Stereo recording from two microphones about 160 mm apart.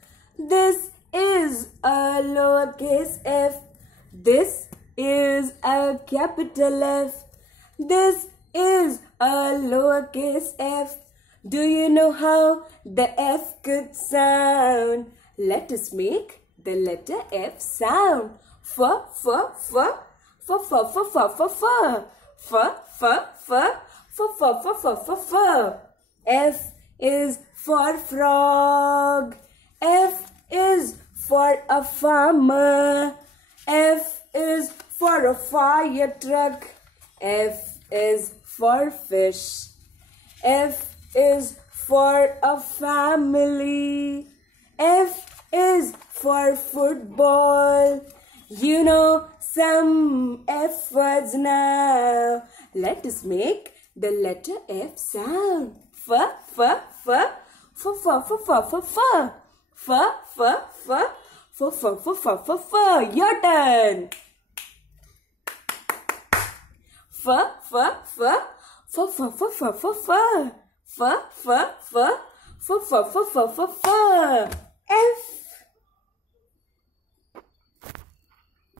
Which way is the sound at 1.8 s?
15° left (ahead or behind).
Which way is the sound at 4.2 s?
15° left (ahead or behind).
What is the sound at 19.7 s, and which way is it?
Speech, 15° left (ahead or behind).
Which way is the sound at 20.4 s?
20° left (ahead or behind).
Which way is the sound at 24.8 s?
20° left (ahead or behind).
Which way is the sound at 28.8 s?
20° left (ahead or behind).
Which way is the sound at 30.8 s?
20° left (ahead or behind).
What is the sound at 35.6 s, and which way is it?
Speech, 15° left (ahead or behind).